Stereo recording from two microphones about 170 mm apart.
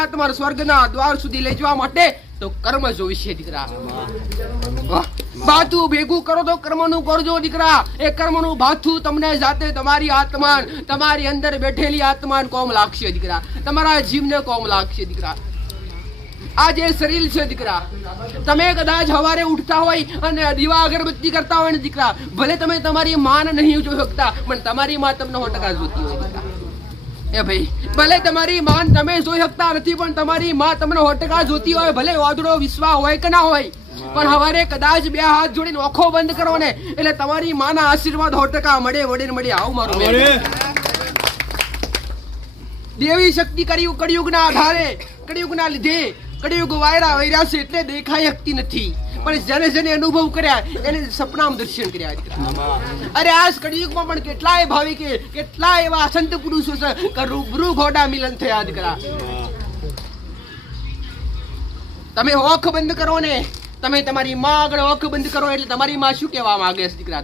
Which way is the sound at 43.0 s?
Centre (ahead or behind).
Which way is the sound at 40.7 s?
65° right (ahead or behind).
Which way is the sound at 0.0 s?
10° right (ahead or behind).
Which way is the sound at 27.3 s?
Centre (ahead or behind).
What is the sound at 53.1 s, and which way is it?
A man's voice, centre (ahead or behind).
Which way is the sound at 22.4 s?
10° right (ahead or behind).